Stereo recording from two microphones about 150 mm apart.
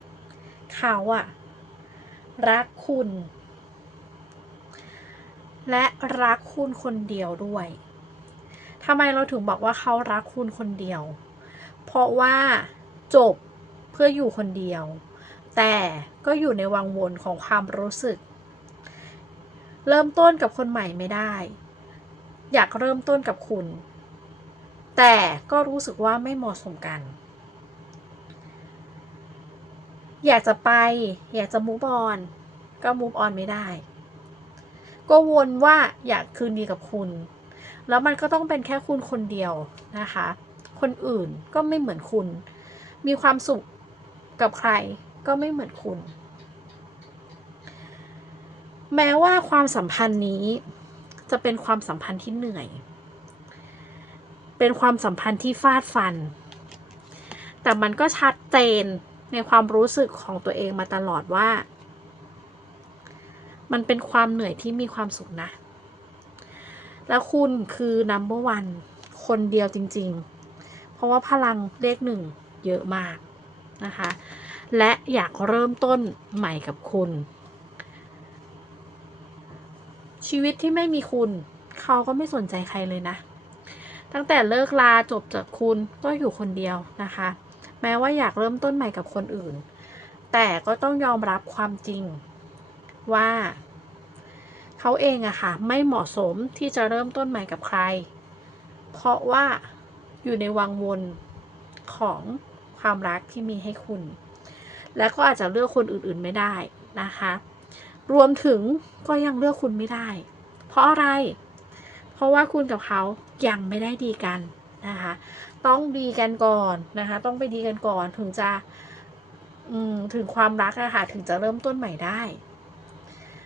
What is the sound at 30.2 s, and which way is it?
A woman's voice, 20° right (ahead or behind).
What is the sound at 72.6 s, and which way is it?
Speech, 10° right (ahead or behind).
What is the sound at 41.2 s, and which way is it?
A woman's voice, 15° right (ahead or behind).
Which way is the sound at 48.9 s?
20° right (ahead or behind).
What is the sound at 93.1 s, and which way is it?
A woman's voice, 15° right (ahead or behind).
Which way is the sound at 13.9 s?
15° right (ahead or behind).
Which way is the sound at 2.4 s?
25° right (ahead or behind).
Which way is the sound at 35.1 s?
20° right (ahead or behind).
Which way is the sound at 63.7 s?
10° right (ahead or behind).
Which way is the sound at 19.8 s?
20° right (ahead or behind).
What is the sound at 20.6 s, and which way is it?
A woman's voice, 15° right (ahead or behind).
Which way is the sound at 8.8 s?
15° right (ahead or behind).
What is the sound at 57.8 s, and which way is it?
A woman's voice, 10° right (ahead or behind).